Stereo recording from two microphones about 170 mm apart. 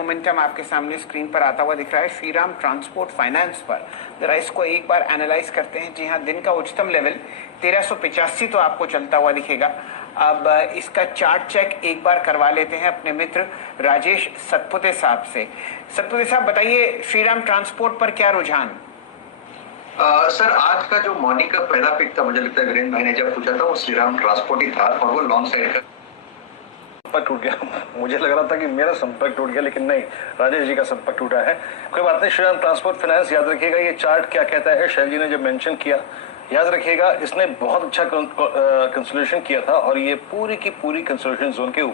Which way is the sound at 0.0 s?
35° left (ahead or behind).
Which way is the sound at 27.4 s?
35° left (ahead or behind).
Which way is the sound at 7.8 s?
55° left (ahead or behind).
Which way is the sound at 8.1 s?
35° left (ahead or behind).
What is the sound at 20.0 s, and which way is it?
A man's voice, 50° left (ahead or behind).